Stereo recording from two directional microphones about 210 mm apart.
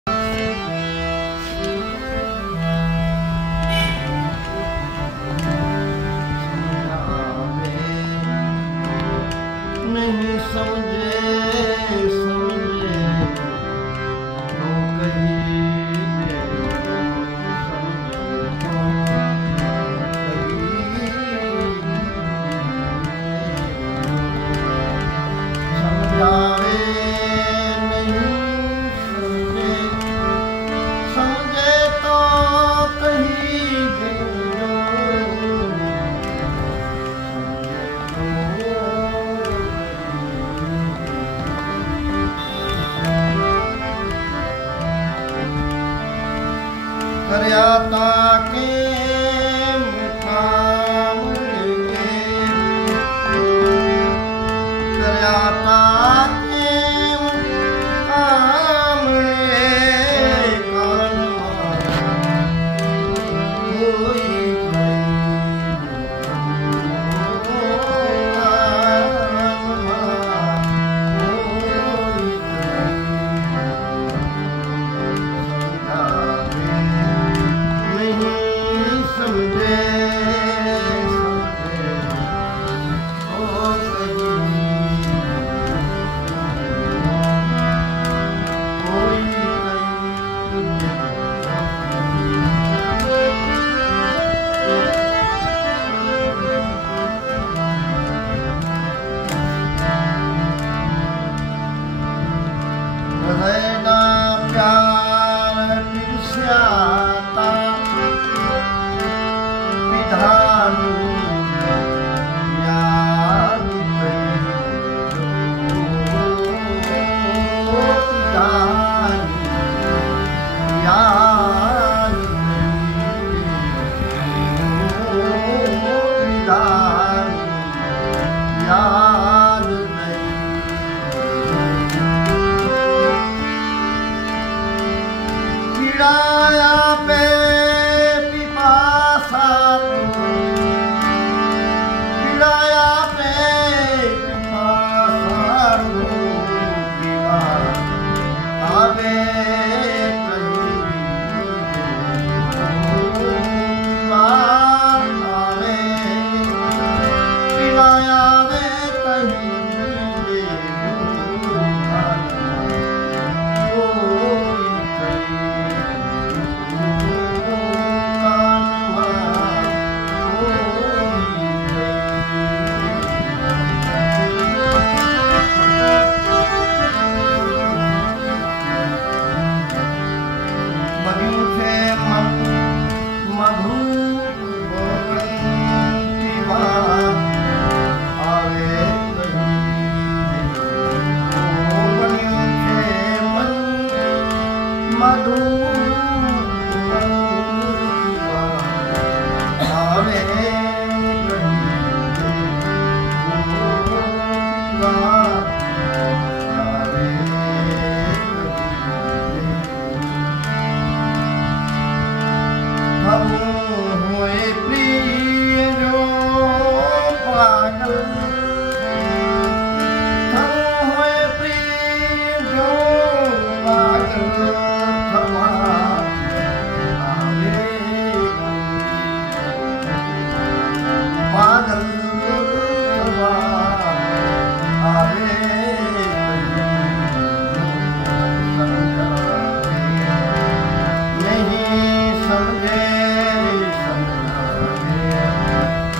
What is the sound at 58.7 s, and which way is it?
Carnatic music, 15° left (ahead or behind).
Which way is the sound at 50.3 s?
20° left (ahead or behind).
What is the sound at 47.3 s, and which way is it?
Mantra, 20° left (ahead or behind).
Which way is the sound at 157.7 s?
20° left (ahead or behind).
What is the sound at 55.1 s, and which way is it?
Music, 20° left (ahead or behind).